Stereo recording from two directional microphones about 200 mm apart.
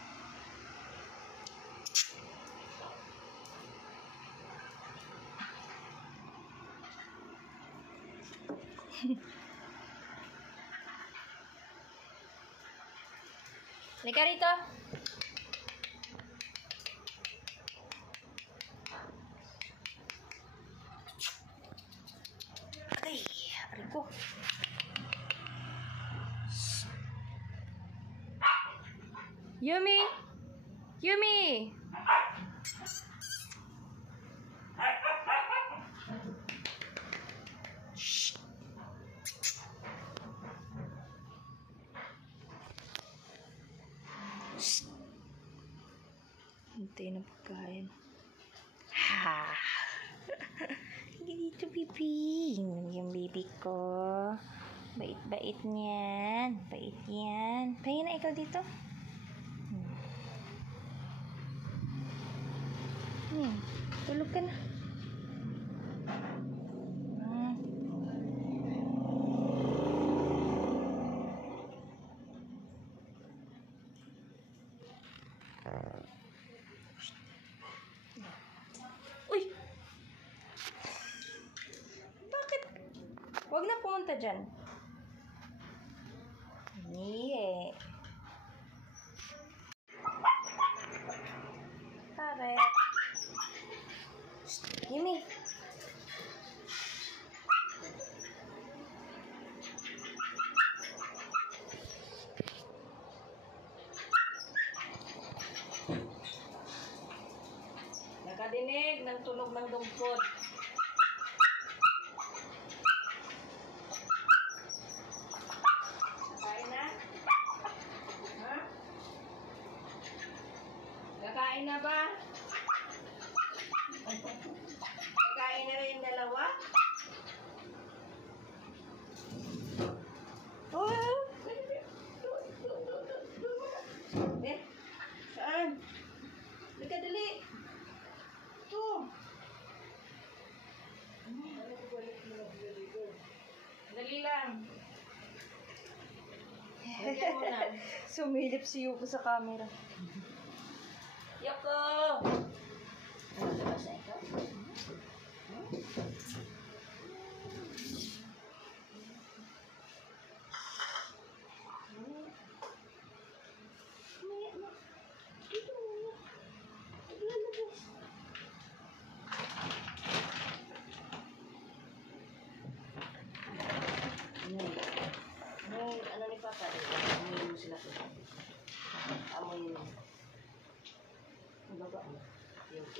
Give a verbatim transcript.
Halika rito. Ay, aray ko. Yumi! Yumi! Hintay ng pagkain. Ha! Hindi dito, baby. Yung baby ko. Bait-bait niyan. Bait yan. Pahinga na ikaw dito. Hmm. Hmm. Tulog ka na. Hmm. Uy! Bakit? Huwag na pumunta dyan. Nie. Pare. Yumi. Nakadinig ng tunog ng dungkod. Kakain na? Ha? Kakain na ba? Kakain na rin yung dalawa? Oh! Eh? Saan? Lika, dali! Ito! Dali lang. Lagyan mo na. Sumilip si Yuko sa camera. Yuko! Ano ba sa ito? Yung ano ni Papa, amoy mo sila ito. Amoy mo. Ang baba mo. Yung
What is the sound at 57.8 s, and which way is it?
A woman's voice, 20° right (ahead or behind).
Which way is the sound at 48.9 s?
Centre (ahead or behind).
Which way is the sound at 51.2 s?
Centre (ahead or behind).